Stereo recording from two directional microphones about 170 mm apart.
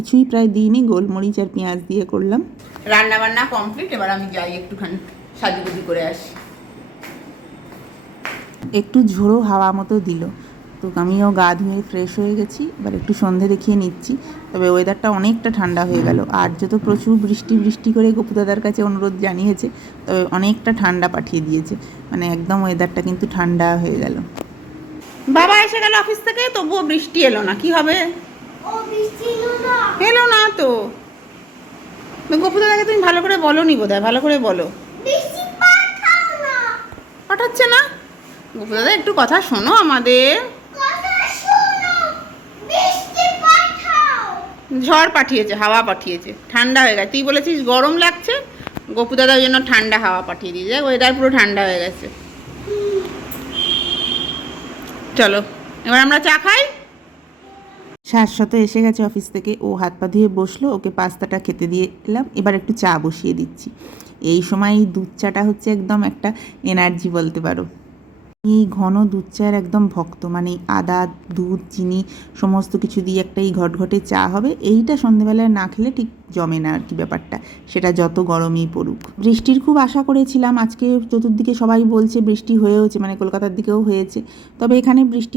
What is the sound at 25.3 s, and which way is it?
A woman's voice, 10° left (ahead or behind).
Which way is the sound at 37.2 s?
20° left (ahead or behind).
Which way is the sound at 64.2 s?
25° right (ahead or behind).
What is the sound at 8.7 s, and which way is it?
A woman's voice, 30° right (ahead or behind).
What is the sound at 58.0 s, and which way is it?
Speech, 40° right (ahead or behind).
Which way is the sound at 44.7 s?
10° left (ahead or behind).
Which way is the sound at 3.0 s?
Centre (ahead or behind).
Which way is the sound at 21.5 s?
30° right (ahead or behind).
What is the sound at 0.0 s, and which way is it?
A woman's voice, 25° right (ahead or behind).